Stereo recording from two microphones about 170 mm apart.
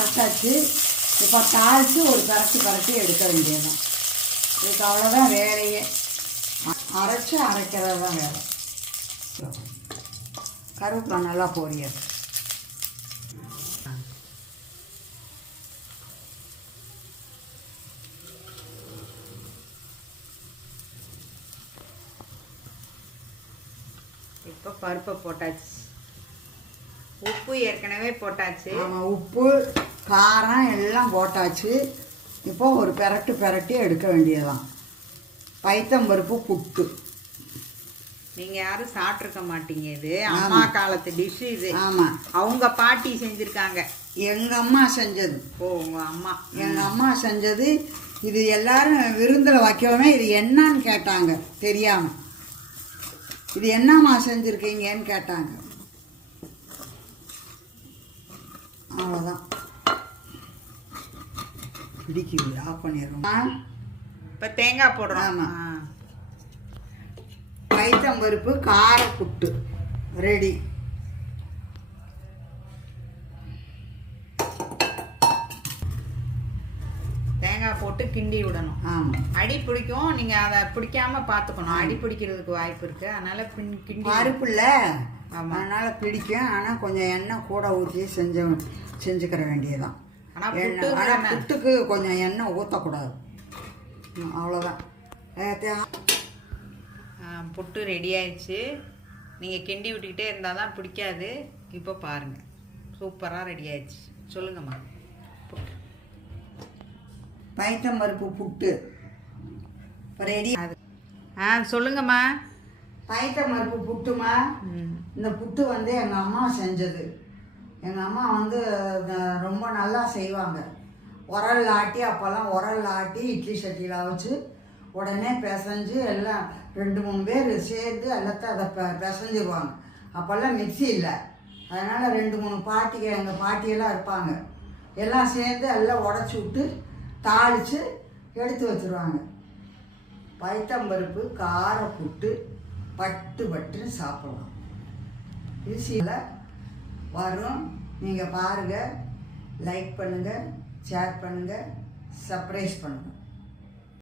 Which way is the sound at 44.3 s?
55° right (ahead or behind).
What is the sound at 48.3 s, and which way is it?
A woman's voice, 60° right (ahead or behind).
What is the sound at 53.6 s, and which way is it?
A woman's voice, 60° right (ahead or behind).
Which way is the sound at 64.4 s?
15° right (ahead or behind).